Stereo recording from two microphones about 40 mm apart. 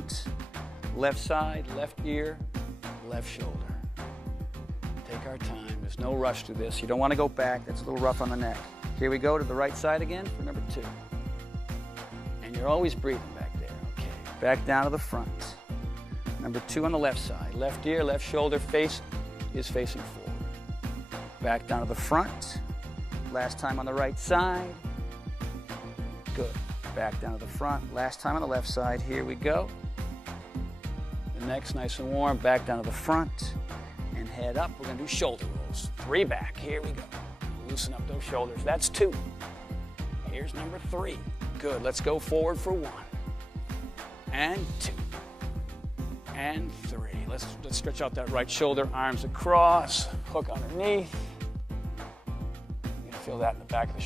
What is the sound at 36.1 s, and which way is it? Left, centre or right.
Speech, centre.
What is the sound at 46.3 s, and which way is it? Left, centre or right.
Speech, centre.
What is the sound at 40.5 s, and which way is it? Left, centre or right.
Speech, left.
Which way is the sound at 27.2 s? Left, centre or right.
Centre.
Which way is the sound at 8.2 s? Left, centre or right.
Left.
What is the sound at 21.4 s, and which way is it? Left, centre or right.
Speech, centre.